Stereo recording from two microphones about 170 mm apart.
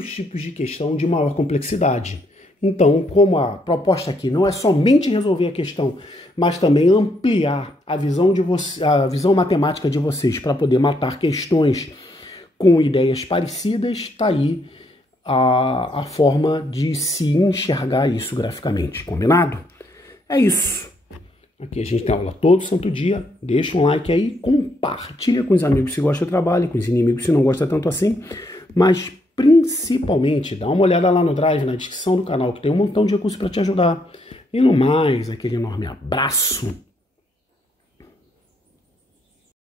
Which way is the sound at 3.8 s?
20° left (ahead or behind).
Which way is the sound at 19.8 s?
15° left (ahead or behind).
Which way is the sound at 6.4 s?
35° left (ahead or behind).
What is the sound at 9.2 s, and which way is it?
Speech, 25° left (ahead or behind).